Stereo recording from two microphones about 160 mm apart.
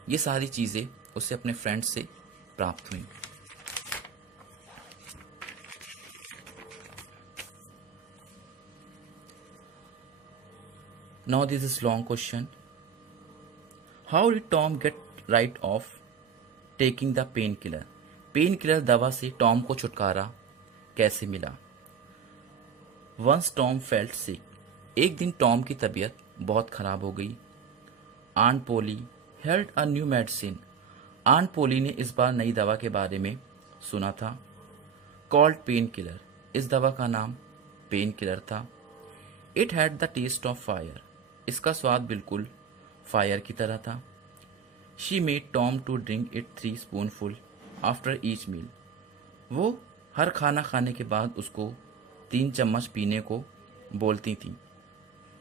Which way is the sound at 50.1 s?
50° right (ahead or behind).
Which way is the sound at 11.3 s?
45° right (ahead or behind).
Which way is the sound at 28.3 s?
45° right (ahead or behind).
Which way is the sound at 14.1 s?
45° right (ahead or behind).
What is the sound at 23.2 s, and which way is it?
Speech, 45° right (ahead or behind).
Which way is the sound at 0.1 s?
50° right (ahead or behind).